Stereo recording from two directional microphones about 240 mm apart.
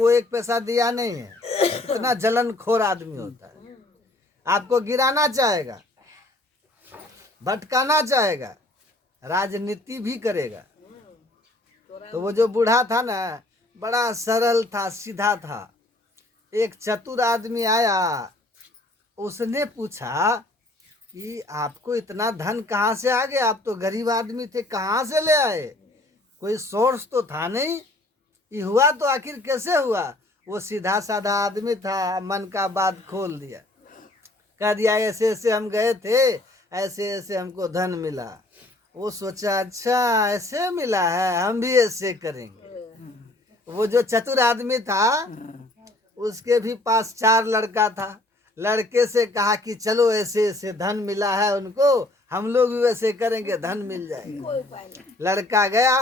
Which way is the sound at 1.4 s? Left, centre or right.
Left.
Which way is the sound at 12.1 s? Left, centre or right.
Centre.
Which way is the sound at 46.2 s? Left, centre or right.
Centre.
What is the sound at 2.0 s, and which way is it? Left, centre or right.
A man's voice, centre.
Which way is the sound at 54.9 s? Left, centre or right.
Centre.